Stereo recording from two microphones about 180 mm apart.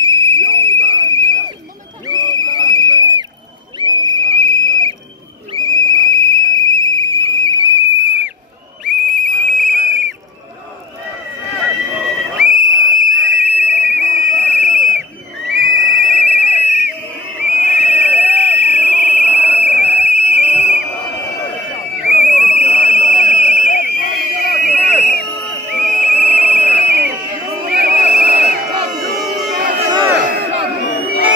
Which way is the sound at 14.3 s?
5° left (ahead or behind).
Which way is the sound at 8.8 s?
5° left (ahead or behind).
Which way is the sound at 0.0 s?
30° right (ahead or behind).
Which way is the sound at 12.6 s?
20° right (ahead or behind).